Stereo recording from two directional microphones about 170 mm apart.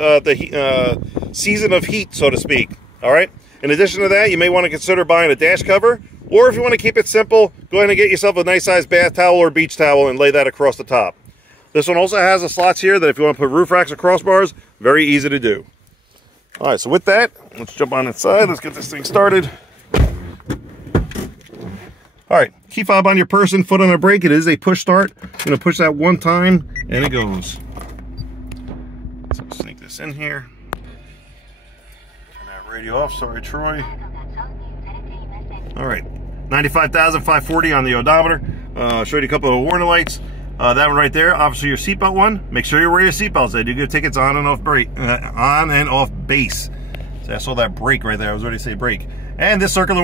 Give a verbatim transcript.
uh, the uh, season of heat, so to speak. All right. In addition to that, you may want to consider buying a dash cover, or if you want to keep it simple, go ahead and get yourself a nice sized bath towel or beach towel and lay that across the top. This one also has the slots here that if you want to put roof racks or crossbars, very easy to do. All right, so with that, let's jump on inside. Let's get this thing started. All right, key fob on your person, foot on a brake. It is a push start. I'm going to push that one time, and it goes. So sneak this in here. Turn that radio off. Sorry, Troy. All right, ninety-five thousand five hundred forty on the odometer. Uh, showed you a couple of warning lights. Uh, that one right there, obviously your seatbelt one. Make sure you wear your seatbelts. They do give tickets on and off brake, uh, on and off base. So I saw that brake right there. I was ready to say brake. And this circular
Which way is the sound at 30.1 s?
10° left (ahead or behind).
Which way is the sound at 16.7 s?
20° right (ahead or behind).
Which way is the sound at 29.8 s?
Centre (ahead or behind).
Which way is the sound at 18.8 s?
Centre (ahead or behind).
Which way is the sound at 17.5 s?
5° left (ahead or behind).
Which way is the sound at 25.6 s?
70° right (ahead or behind).